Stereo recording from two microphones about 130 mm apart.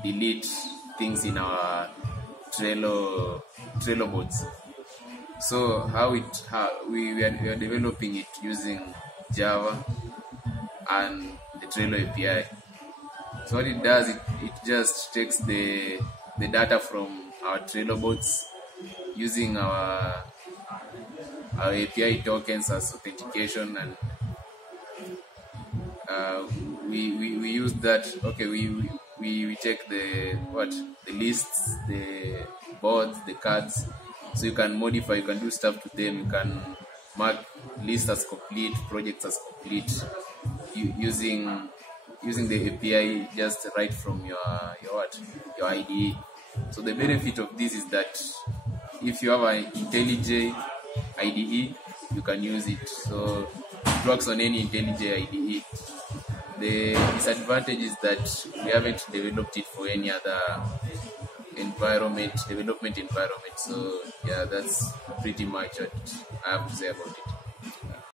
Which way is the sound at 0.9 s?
25° left (ahead or behind).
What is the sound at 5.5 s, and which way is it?
Speech, 20° left (ahead or behind).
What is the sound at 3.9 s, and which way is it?
Speech, 25° left (ahead or behind).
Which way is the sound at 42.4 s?
20° left (ahead or behind).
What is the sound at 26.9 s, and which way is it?
Speech, 20° left (ahead or behind).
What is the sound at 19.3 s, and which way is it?
Speech, 15° left (ahead or behind).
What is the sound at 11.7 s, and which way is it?
Speech, 20° left (ahead or behind).